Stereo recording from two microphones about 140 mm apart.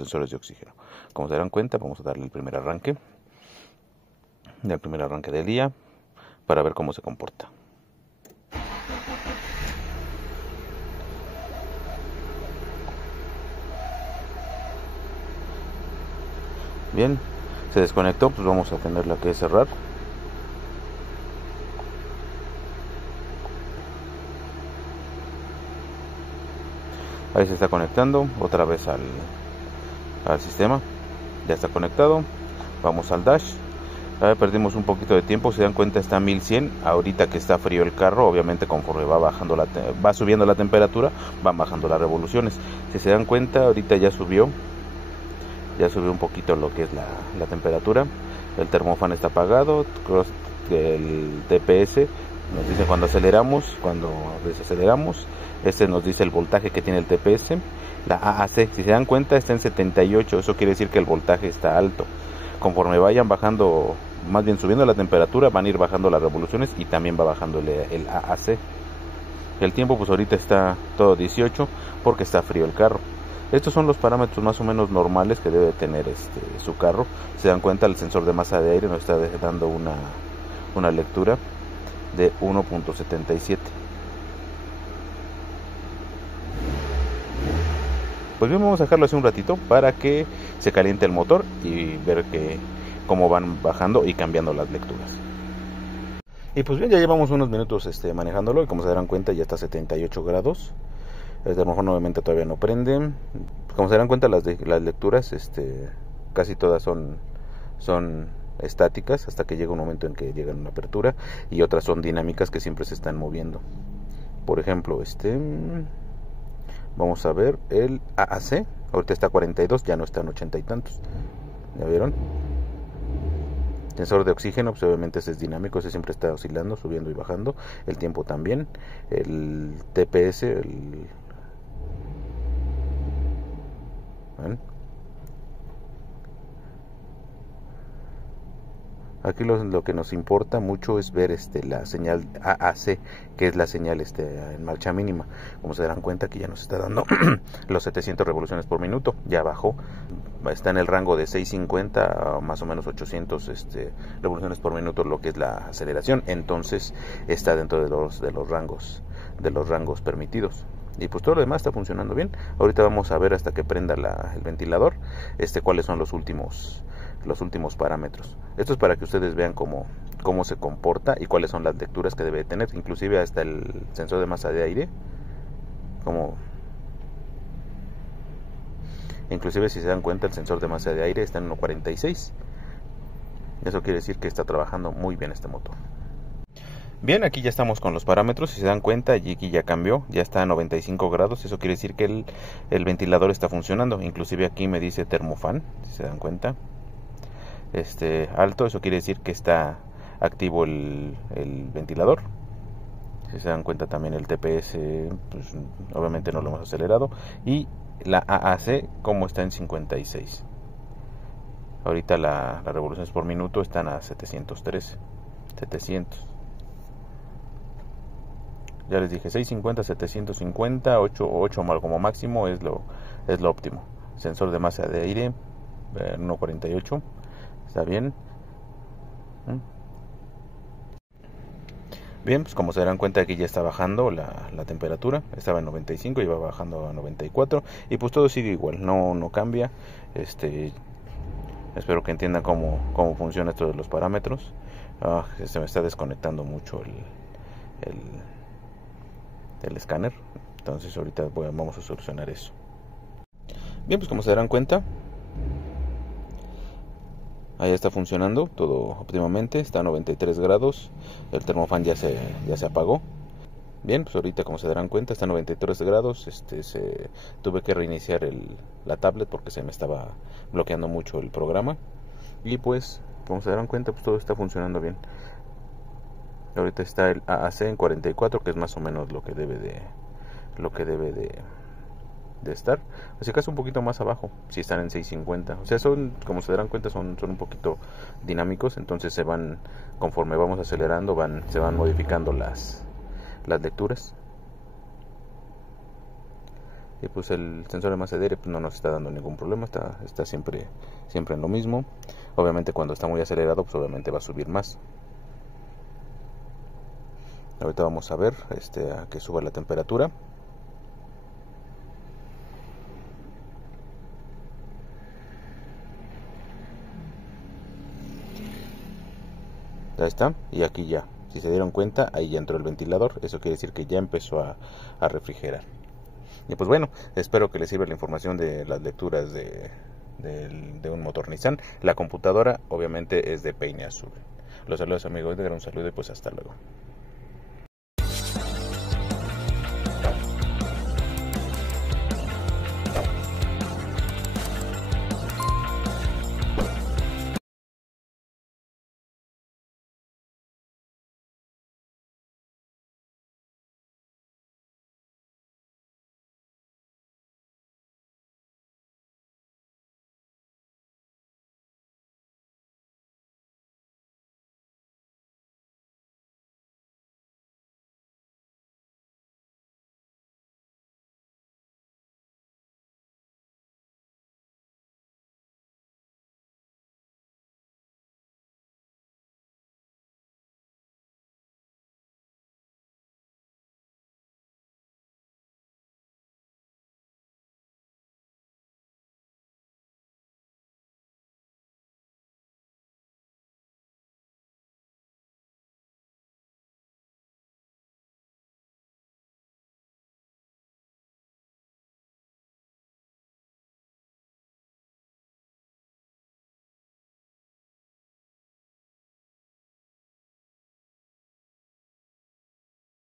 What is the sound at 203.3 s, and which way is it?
Speech, 10° right (ahead or behind).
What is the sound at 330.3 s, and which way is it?
Speech, 70° left (ahead or behind).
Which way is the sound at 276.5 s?
20° left (ahead or behind).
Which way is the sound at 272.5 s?
30° left (ahead or behind).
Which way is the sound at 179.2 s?
10° left (ahead or behind).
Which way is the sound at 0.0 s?
5° right (ahead or behind).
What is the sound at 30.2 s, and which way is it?
Speech, 5° right (ahead or behind).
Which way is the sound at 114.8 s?
10° left (ahead or behind).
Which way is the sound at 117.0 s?
10° left (ahead or behind).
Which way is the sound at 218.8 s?
15° right (ahead or behind).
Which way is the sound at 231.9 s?
5° right (ahead or behind).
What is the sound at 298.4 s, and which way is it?
Speech, 20° left (ahead or behind).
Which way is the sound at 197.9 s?
10° right (ahead or behind).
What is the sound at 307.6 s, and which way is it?
Speech, 25° left (ahead or behind).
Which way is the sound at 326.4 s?
20° left (ahead or behind).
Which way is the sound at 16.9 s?
10° right (ahead or behind).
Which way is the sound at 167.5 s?
10° left (ahead or behind).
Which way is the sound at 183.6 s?
15° left (ahead or behind).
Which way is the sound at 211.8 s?
10° right (ahead or behind).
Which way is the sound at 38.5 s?
15° right (ahead or behind).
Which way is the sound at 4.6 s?
5° right (ahead or behind).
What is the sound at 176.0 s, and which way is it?
Speech, 10° left (ahead or behind).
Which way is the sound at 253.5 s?
40° left (ahead or behind).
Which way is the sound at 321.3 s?
30° left (ahead or behind).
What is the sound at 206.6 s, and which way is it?
Speech, 10° right (ahead or behind).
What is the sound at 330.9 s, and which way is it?
Speech, 40° left (ahead or behind).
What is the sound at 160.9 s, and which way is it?
Speech, 15° left (ahead or behind).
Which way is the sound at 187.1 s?
5° left (ahead or behind).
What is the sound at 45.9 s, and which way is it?
Speech, 10° right (ahead or behind).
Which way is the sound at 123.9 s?
10° left (ahead or behind).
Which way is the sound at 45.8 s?
10° right (ahead or behind).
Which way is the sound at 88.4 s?
10° right (ahead or behind).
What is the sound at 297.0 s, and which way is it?
Speech, 20° left (ahead or behind).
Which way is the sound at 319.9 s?
30° left (ahead or behind).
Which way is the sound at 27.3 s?
10° right (ahead or behind).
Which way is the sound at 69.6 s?
10° right (ahead or behind).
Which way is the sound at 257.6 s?
40° left (ahead or behind).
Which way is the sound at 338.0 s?
Centre (ahead or behind).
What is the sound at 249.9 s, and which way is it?
Speech, 10° right (ahead or behind).